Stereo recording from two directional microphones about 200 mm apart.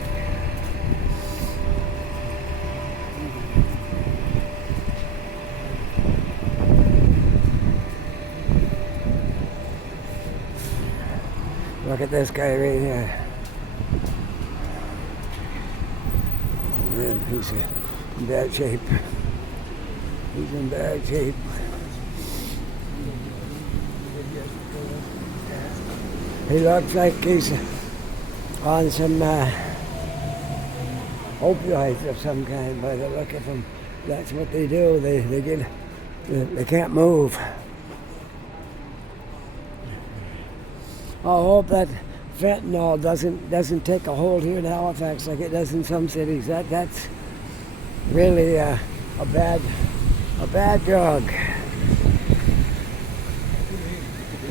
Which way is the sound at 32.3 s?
10° right (ahead or behind).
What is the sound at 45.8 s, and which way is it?
Speech, 10° right (ahead or behind).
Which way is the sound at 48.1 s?
5° right (ahead or behind).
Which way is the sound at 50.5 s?
15° right (ahead or behind).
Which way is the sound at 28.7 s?
20° right (ahead or behind).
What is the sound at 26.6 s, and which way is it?
Speech, 10° right (ahead or behind).